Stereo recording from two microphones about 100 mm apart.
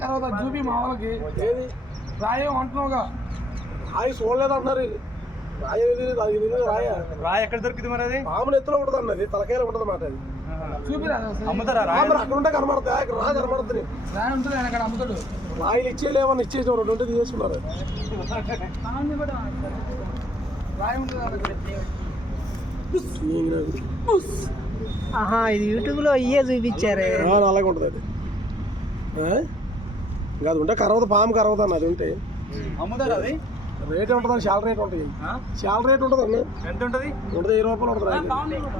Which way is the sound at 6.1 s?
35° right (ahead or behind).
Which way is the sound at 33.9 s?
45° right (ahead or behind).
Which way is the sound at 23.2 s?
65° right (ahead or behind).